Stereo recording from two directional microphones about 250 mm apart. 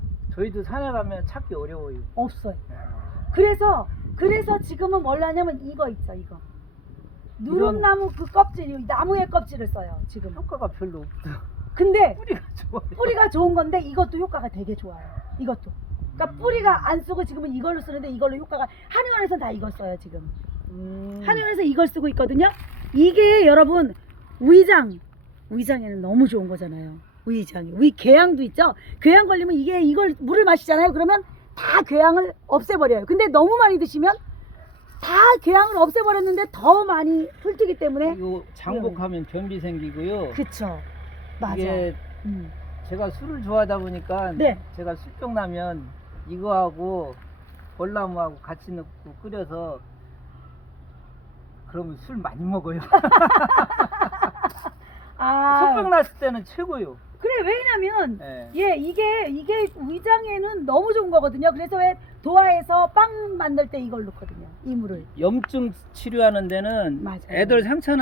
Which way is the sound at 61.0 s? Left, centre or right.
Centre.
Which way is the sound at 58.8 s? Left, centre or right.
Centre.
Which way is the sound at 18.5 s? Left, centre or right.
Right.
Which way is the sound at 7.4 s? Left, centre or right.
Centre.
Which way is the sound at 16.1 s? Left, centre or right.
Centre.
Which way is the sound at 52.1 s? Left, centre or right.
Centre.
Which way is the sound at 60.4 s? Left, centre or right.
Centre.